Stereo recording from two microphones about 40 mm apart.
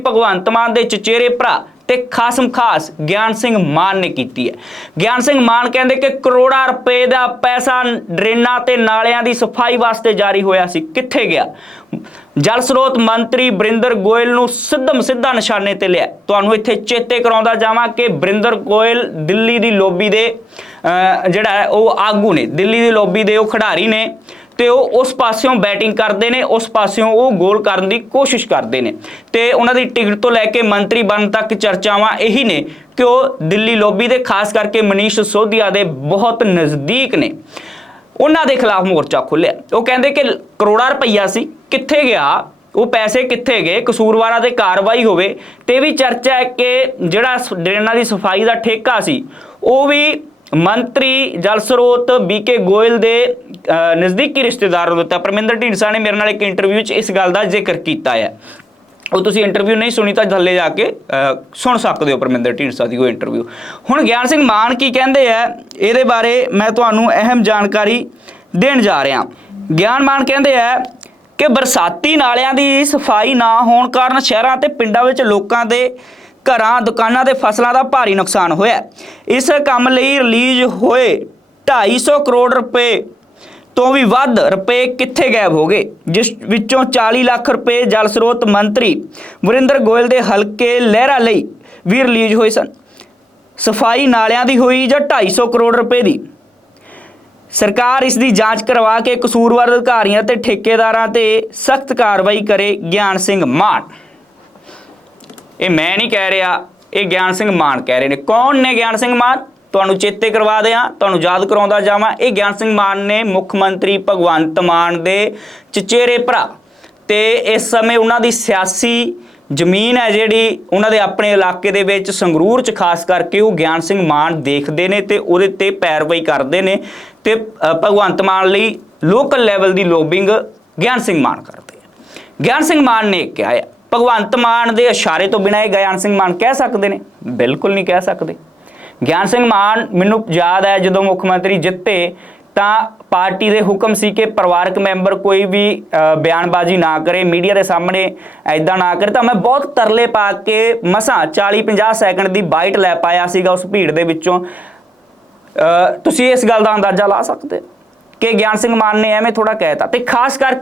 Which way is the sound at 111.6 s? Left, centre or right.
Centre.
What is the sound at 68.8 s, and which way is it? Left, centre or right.
Speech, right.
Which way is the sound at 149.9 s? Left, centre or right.
Right.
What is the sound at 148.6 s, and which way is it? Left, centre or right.
Speech, right.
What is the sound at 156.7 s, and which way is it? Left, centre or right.
Speech, right.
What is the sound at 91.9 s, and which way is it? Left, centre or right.
Speech, left.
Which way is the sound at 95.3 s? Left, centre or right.
Left.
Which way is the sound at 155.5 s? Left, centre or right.
Right.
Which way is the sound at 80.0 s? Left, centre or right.
Right.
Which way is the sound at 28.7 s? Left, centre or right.
Right.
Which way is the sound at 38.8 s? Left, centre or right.
Centre.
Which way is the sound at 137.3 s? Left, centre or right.
Right.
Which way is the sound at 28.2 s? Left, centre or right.
Right.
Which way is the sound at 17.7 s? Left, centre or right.
Right.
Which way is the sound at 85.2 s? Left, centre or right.
Left.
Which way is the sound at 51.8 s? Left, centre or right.
Right.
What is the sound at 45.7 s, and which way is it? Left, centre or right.
Speech, right.